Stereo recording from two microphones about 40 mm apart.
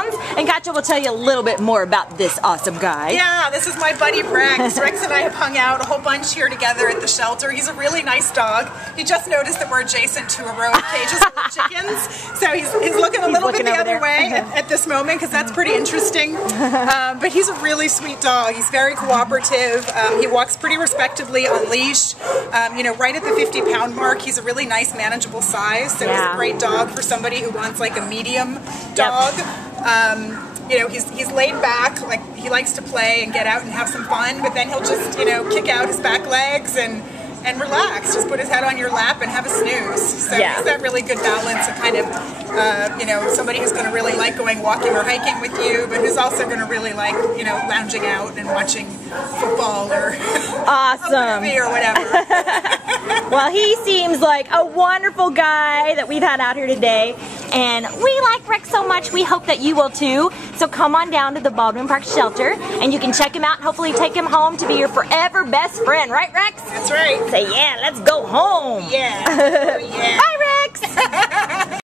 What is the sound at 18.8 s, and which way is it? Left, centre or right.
Speech, centre.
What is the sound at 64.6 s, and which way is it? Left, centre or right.
A woman's voice, left.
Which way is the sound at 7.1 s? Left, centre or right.
Centre.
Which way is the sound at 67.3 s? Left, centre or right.
Left.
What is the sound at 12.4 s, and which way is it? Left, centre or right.
Speech, centre.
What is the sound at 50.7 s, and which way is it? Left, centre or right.
A woman's voice, centre.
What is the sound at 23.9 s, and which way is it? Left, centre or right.
A woman's voice, centre.